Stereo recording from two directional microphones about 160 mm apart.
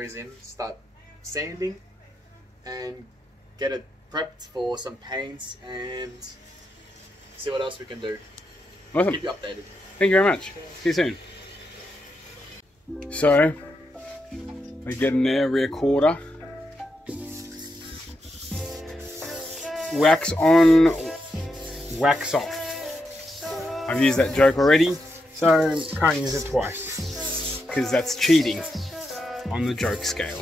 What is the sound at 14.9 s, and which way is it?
Speech, 10° left (ahead or behind).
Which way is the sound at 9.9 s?
5° left (ahead or behind).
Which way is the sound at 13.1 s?
10° left (ahead or behind).